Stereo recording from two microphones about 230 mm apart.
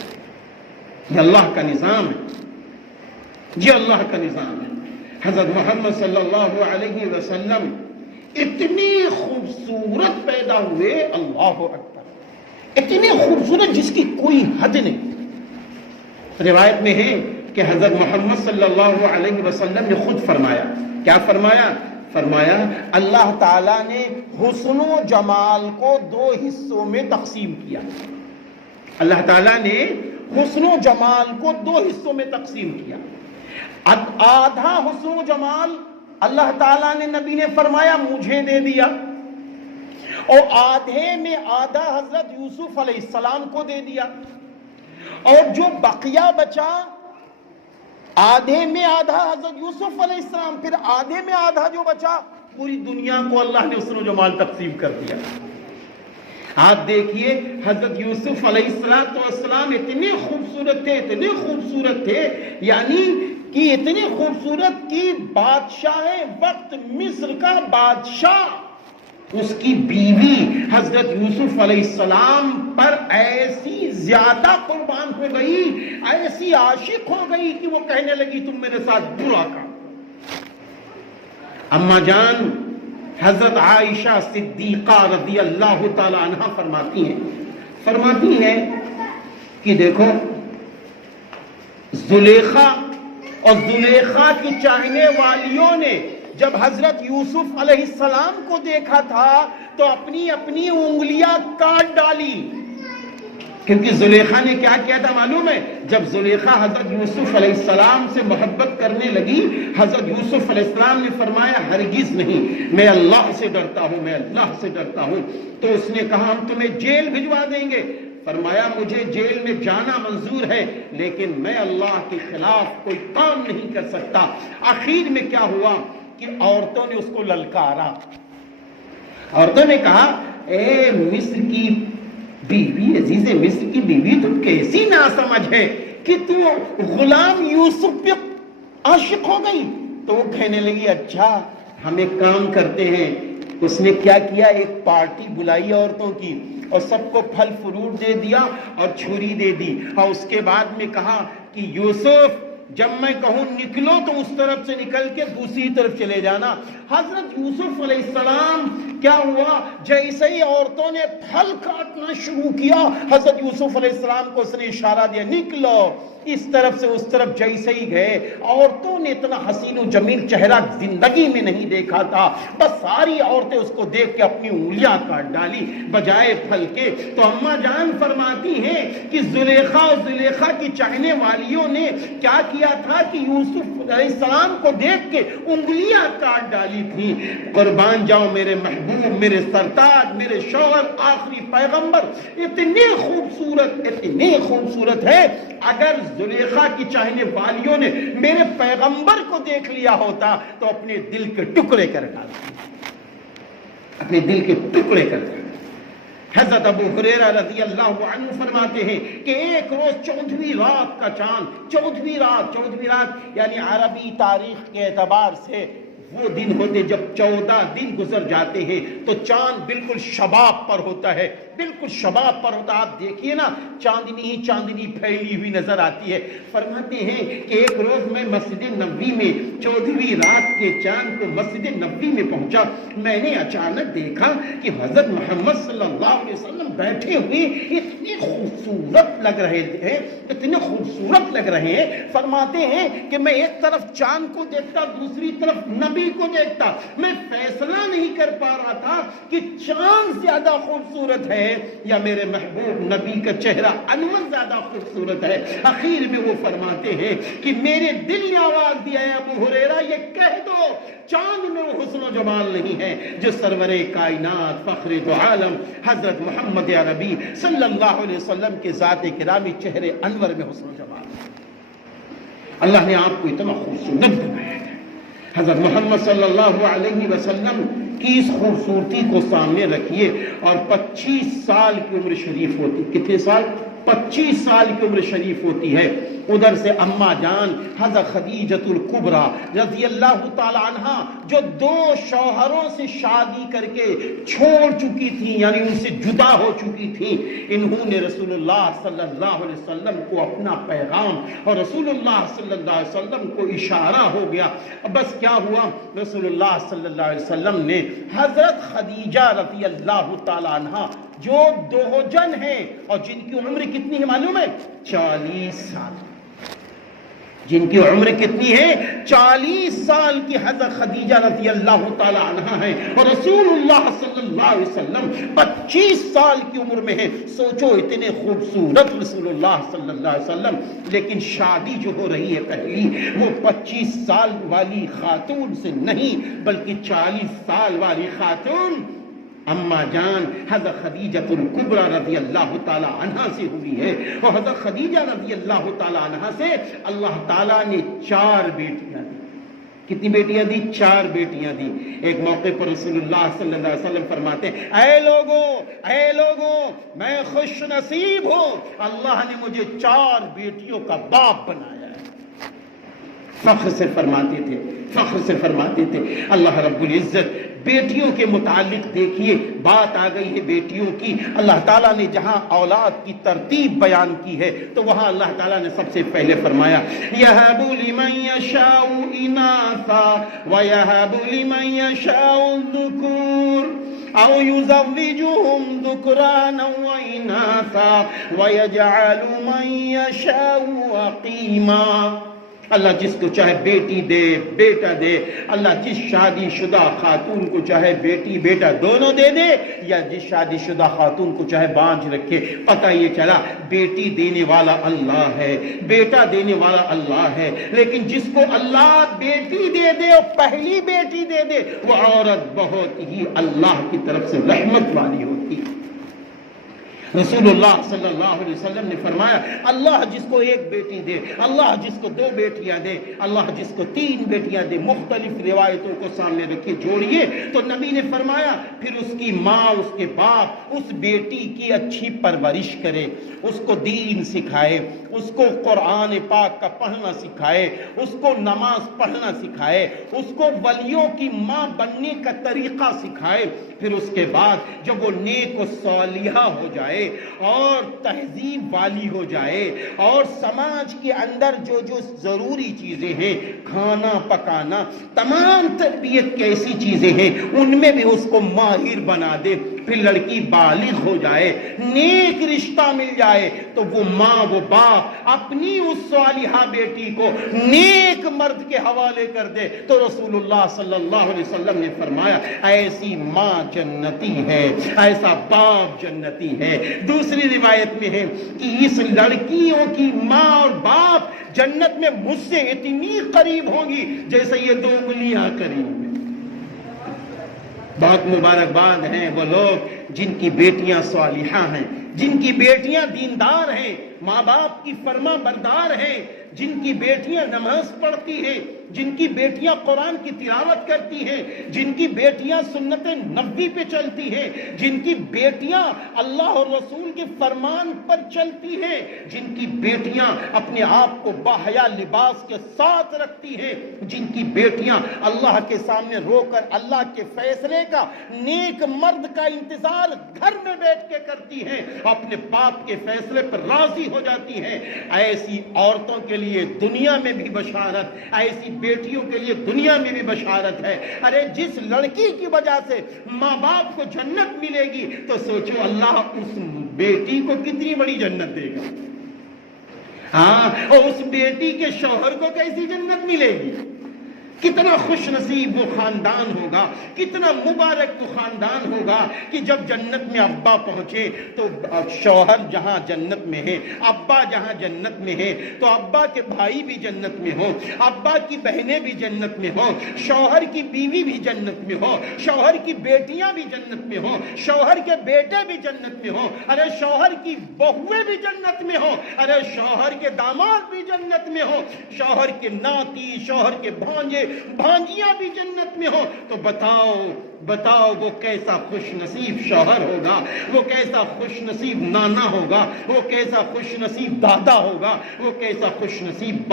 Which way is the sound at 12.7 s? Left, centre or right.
Left.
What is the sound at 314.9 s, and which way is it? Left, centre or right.
A man's voice, left.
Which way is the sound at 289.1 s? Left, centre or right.
Left.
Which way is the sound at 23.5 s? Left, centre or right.
Left.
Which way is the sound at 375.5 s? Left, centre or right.
Left.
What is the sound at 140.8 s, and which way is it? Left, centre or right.
A man's voice, left.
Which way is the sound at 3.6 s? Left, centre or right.
Left.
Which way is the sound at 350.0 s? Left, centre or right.
Left.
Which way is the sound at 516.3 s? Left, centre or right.
Left.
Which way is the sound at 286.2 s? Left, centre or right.
Left.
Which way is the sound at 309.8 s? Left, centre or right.
Left.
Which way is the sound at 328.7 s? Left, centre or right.
Left.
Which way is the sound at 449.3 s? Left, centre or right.
Left.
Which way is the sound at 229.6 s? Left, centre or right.
Left.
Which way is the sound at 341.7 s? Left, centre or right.
Left.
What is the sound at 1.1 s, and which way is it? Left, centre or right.
A man's voice, left.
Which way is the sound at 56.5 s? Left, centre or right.
Left.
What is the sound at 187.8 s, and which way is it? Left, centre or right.
A man's voice, left.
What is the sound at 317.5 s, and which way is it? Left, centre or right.
A man's voice, left.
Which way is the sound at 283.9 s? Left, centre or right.
Left.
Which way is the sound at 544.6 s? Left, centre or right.
Left.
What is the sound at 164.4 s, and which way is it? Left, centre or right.
A woman's voice, left.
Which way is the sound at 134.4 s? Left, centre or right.
Left.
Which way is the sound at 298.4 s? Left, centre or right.
Left.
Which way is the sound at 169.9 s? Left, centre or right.
Left.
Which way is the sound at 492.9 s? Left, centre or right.
Left.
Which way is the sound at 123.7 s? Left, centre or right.
Left.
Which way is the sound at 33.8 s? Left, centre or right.
Left.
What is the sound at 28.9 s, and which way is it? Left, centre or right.
A man's voice, left.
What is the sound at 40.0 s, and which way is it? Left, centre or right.
A man's voice, left.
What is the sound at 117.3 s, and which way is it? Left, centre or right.
A man's voice, left.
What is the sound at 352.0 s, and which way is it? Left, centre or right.
A man's voice, left.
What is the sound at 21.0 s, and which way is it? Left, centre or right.
A man's voice, left.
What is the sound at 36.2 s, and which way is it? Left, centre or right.
A man's voice, left.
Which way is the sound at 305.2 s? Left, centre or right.
Left.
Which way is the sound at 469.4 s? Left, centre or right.
Left.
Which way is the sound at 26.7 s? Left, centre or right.
Left.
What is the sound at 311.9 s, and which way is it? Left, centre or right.
A man's voice, left.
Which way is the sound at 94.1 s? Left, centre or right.
Left.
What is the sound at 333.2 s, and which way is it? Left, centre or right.
Speech, left.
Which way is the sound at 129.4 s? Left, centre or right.
Left.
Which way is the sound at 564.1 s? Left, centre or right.
Left.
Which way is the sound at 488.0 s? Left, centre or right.
Left.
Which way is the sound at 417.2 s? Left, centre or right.
Left.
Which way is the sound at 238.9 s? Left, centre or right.
Left.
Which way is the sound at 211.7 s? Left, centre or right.
Left.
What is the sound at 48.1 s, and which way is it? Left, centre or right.
A man's voice, left.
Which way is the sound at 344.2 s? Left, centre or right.
Left.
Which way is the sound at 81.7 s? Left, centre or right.
Left.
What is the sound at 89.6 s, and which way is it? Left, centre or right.
A man's voice, left.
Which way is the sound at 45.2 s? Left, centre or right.
Left.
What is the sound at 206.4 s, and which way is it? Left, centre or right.
A man's voice, left.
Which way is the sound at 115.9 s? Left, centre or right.
Left.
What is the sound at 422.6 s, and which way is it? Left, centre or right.
A man's voice, left.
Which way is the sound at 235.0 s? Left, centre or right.
Left.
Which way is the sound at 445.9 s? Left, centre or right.
Left.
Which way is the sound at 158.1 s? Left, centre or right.
Left.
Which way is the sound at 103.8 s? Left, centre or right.
Left.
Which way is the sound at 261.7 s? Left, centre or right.
Left.